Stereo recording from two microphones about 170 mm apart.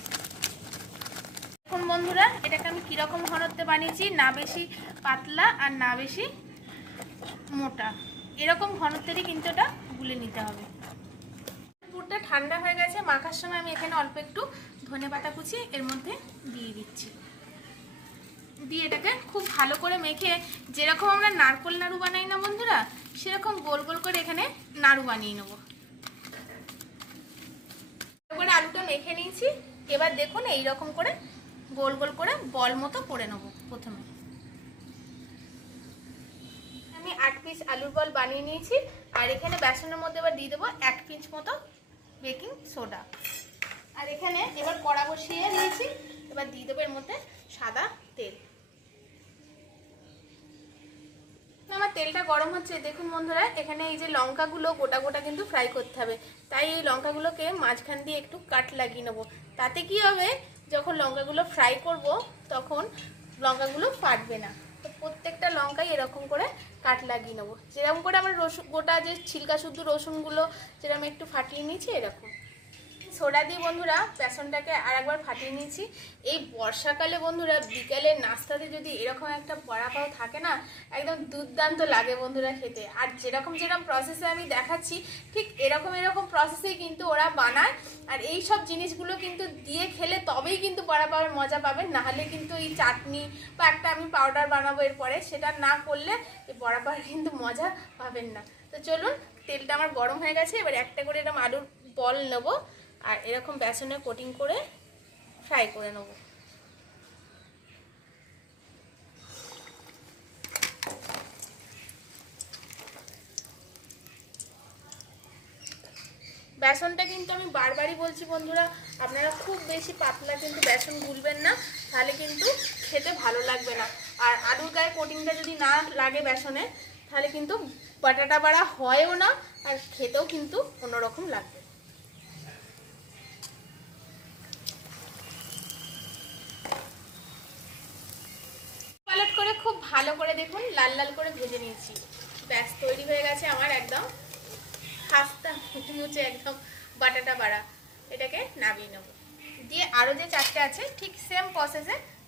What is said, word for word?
এখন বন্ধুরা এটাকে আমি কীরকম ঘনত্বে বানিয়েছি, না বেশি পাতলা আর না বেশি মোটা, এরকম ঘনত্বেরই কিন্তু এটা গুলে নিতে হবে। পুরটা ঠান্ডা হয়ে গেছে, মাখার সময় আমি এখানে অল্প একটু ধনেপাতা কুচি এর মধ্যে দিয়ে দিচ্ছি। দিয়ে এটাকে খুব ভালো করে মেখে, যেরকম আমরা নারকোল নাড়ু বানাই না বন্ধুরা, সেরকম গোল গোল করে এখানে নাড়ু বানিয়ে নেব। এবারে আলুটা মেখে নিয়েছি, এবার দেখুন এইরকম করে গোল গোল করে বল মতো করে নেব। প্রথমে আমি আট পিস আলুর বল বানিয়ে নিয়েছি, আর এখানে বেসনের মধ্যে এবার দিয়ে দেবো এক পিঞ্চ মতো বেকিং সোডা। আর এখানে এবার কড়া বসিয়ে নিয়েছি, এবার দিয়ে দেবো এর মধ্যে সাদা তেল। আমার তেলটা গরম হচ্ছে, দেখুন বন্ধুরা এখানে এই যে লঙ্কাগুলো গোটা গোটা কিন্তু ফ্রাই করতে হবে, তাই এই লঙ্কাগুলোকে মাঝখান দিয়ে একটু কাট লাগিয়ে নেবো। তাতে কি হবে, যখন লঙ্কাগুলো ফ্রাই করব তখন লঙ্কাগুলো ফাটবে না। তো প্রত্যেকটা লঙ্কাই এরকম করে কাট লাগিয়ে নেবো, যেরকম করে আমরা রসুন গোটা যে ছিলকা শুদ্ধ রসুনগুলো যেরকম একটু ফাটিয়ে নিয়েছি এরকম। সোডা দিয়ে বন্ধুরা বেসনটাকে আর একবার ফাটিয়ে নিয়েছি। এই বর্ষাকালে বন্ধুরা বিকালের নাস্তাতে যদি এরকম একটা বড়া পাও থাকে না, একদম দুর্দান্ত লাগে বন্ধুরা খেতে। আর যেরকম যেরকম প্রসেসে আমি দেখাচ্ছি ঠিক এরকম এরকম প্রসেসেই কিন্তু ওরা বানায়। আর এই সব জিনিসগুলো কিন্তু দিয়ে খেলে তবেই কিন্তু বড়া পাওয়ার মজা পাবেন, নাহলে কিন্তু এই চাটনি বা একটা আমি পাউডার বানাবো এরপরে, সেটা না করলে এই বড়া পাওয়ার কিন্তু মজা পাবেন না। তো চলুন, তেলটা আমার গরম হয়ে গেছে, এবার একটা করে এরকম আলুর বল নেবো আর এরকম বেসনে কোটিং করে ফ্রাই করে নেব। বেসনটা কিন্তু আমি বারবারই বলছি বন্ধুরা, আপনারা খুব বেশি পাতলা কিন্তু বেসন গুলবেন না, তাহলে কিন্তু খেতে ভালো লাগবে না। আর আলুর গায়ে কোটিংটা যদি না লাগে বেসনে, তাহলে কিন্তু বাটাটা বাড়া হয়ও না, আর খেতেও কিন্তু অন্যরকম লাগবে। পালট করে খুব ভালো করে দেখুন লাল লাল করে ভেজে নিয়েছি। ব্যাস তৈরি হয়ে গেছে আমার একদম খাস্তা মুচমুচে একদম বাটাটা বাড়া। এটাকে নামিয়ে নেব, দিয়ে আরও যে চারটে আছে ঠিক সেম প্রসেসে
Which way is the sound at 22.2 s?
5° left (ahead or behind).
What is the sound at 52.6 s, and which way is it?
A woman's voice, 10° left (ahead or behind).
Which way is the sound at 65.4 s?
15° left (ahead or behind).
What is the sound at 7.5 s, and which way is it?
A woman's voice, 10° left (ahead or behind).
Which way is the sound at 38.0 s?
15° left (ahead or behind).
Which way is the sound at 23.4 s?
Centre (ahead or behind).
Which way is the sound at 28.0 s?
35° left (ahead or behind).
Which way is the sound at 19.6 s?
15° left (ahead or behind).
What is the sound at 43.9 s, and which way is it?
Children playing, 20° left (ahead or behind).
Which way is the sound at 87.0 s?
10° left (ahead or behind).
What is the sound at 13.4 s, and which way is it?
A woman's voice, centre (ahead or behind).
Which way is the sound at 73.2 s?
10° left (ahead or behind).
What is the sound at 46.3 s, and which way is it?
A woman's voice, 35° left (ahead or behind).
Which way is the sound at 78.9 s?
10° left (ahead or behind).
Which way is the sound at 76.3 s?
25° left (ahead or behind).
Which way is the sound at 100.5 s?
35° left (ahead or behind).